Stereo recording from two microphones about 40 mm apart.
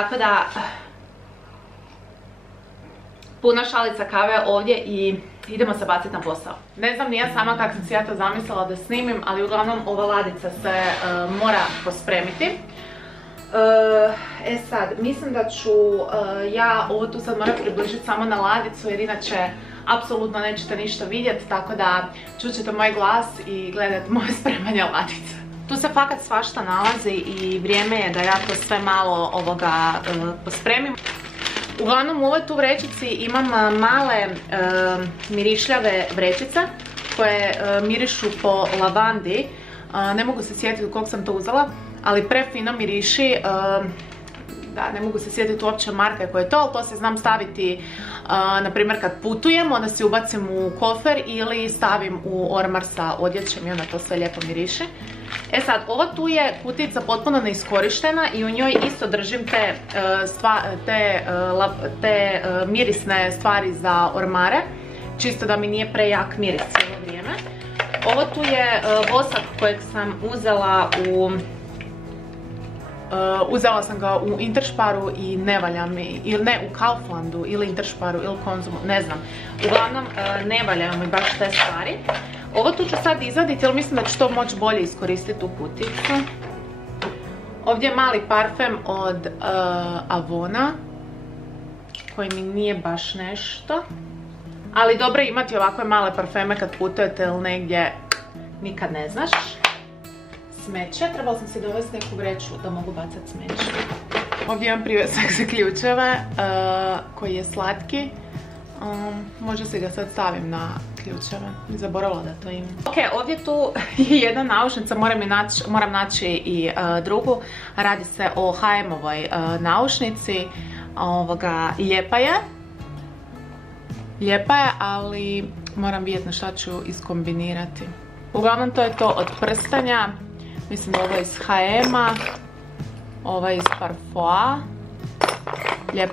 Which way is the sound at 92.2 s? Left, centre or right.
Centre.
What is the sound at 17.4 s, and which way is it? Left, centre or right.
A woman's voice, centre.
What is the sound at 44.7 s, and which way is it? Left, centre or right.
Speech, centre.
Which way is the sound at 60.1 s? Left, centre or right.
Left.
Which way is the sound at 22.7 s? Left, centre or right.
Centre.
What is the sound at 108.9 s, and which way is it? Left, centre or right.
A woman's voice, centre.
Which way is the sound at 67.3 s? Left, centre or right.
Centre.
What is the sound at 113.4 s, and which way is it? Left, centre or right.
A woman's voice, left.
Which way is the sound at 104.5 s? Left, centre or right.
Left.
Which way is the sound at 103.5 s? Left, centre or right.
Centre.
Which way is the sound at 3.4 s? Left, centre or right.
Centre.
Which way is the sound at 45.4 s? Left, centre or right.
Left.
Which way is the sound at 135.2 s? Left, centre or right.
Centre.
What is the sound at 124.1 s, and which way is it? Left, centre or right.
A woman's voice, left.